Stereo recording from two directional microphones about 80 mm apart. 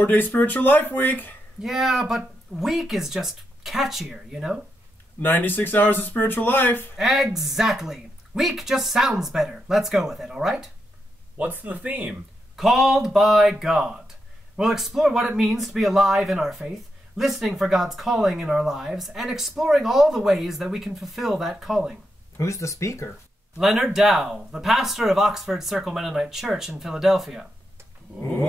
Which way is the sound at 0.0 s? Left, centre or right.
Left.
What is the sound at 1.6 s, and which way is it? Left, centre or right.
A woman's voice, centre.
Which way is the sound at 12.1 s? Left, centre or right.
Centre.